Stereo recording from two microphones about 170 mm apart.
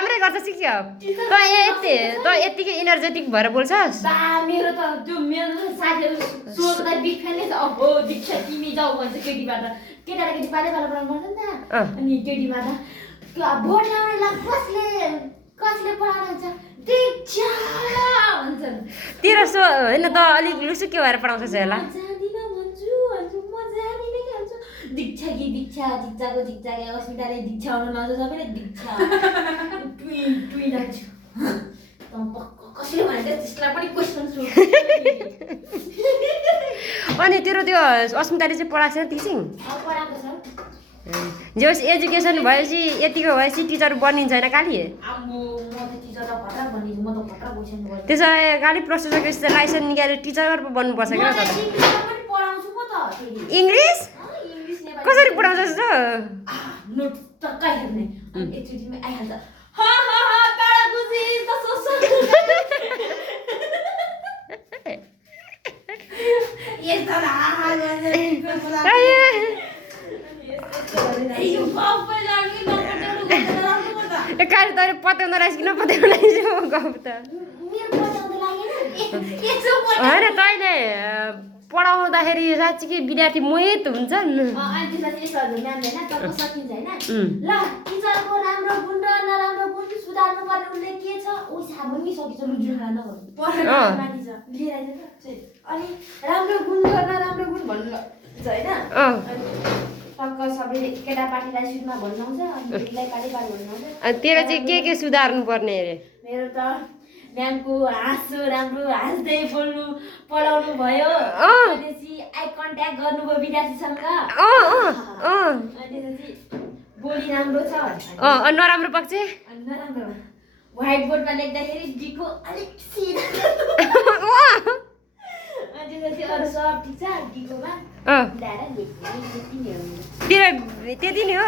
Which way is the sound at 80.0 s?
15° right (ahead or behind).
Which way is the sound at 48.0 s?
15° right (ahead or behind).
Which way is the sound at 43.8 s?
20° right (ahead or behind).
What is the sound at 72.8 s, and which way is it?
Music, 15° right (ahead or behind).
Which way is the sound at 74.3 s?
20° right (ahead or behind).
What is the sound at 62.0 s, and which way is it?
Speech, centre (ahead or behind).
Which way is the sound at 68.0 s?
5° right (ahead or behind).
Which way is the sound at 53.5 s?
15° right (ahead or behind).